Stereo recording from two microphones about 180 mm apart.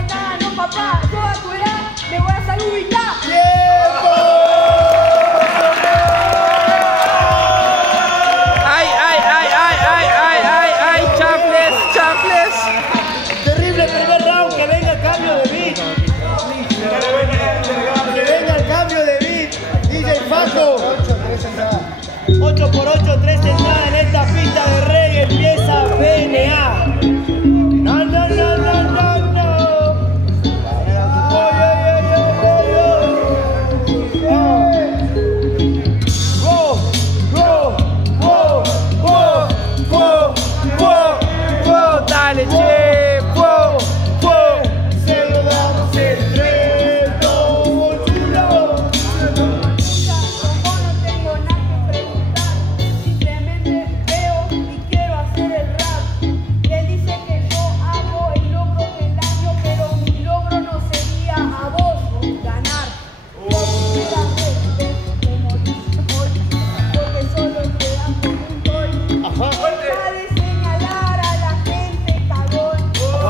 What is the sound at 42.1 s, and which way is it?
Music, 10° right (ahead or behind).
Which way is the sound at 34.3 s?
40° left (ahead or behind).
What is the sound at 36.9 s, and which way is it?
Music, 70° left (ahead or behind).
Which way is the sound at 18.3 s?
25° left (ahead or behind).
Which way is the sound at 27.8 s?
30° left (ahead or behind).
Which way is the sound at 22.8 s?
35° left (ahead or behind).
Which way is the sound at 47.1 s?
75° left (ahead or behind).